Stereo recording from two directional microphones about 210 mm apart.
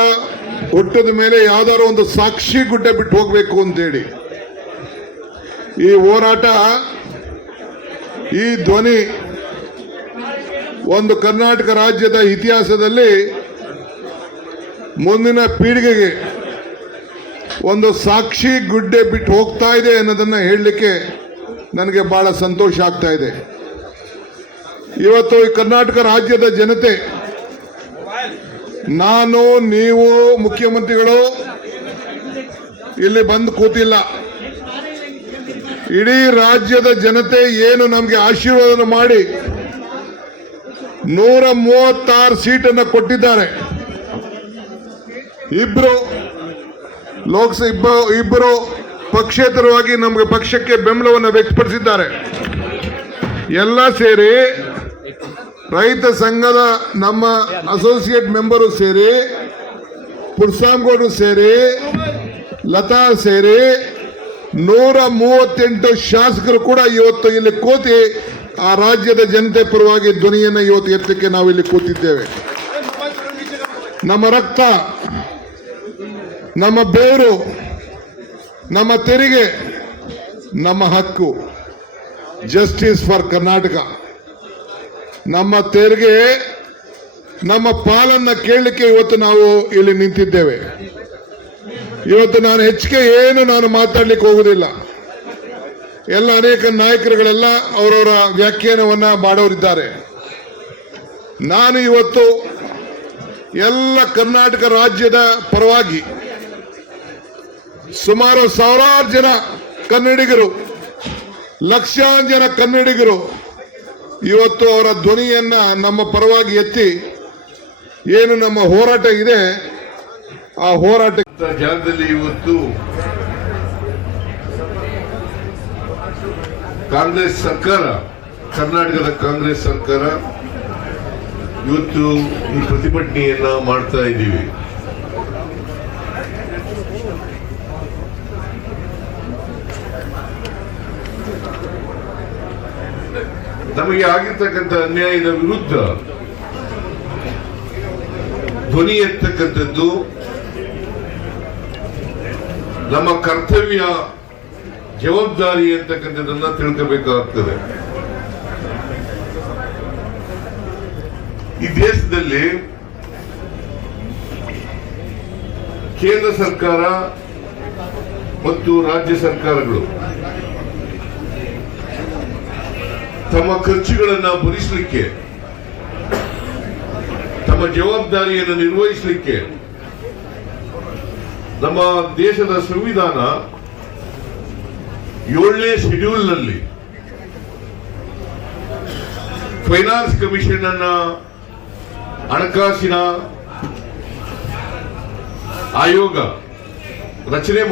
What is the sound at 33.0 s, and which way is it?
A man's voice, 50° right (ahead or behind).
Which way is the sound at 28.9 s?
45° right (ahead or behind).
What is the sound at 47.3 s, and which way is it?
A man's voice, 20° right (ahead or behind).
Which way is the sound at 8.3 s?
40° right (ahead or behind).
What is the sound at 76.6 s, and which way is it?
A man's voice, 45° right (ahead or behind).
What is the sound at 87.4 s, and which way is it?
A man's voice, 45° right (ahead or behind).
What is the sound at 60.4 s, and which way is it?
A man's voice, 40° right (ahead or behind).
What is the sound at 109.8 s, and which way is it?
A man's voice, 45° right (ahead or behind).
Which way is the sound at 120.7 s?
50° right (ahead or behind).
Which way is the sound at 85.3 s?
45° right (ahead or behind).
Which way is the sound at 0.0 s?
40° right (ahead or behind).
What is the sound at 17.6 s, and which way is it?
Speech, 45° right (ahead or behind).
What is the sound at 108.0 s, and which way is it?
A man's voice, 45° right (ahead or behind).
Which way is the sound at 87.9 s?
40° right (ahead or behind).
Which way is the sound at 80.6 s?
45° right (ahead or behind).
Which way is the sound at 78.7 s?
45° right (ahead or behind).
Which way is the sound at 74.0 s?
45° right (ahead or behind).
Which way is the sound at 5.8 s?
40° right (ahead or behind).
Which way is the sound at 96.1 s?
45° right (ahead or behind).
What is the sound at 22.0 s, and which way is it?
A man's voice, 45° right (ahead or behind).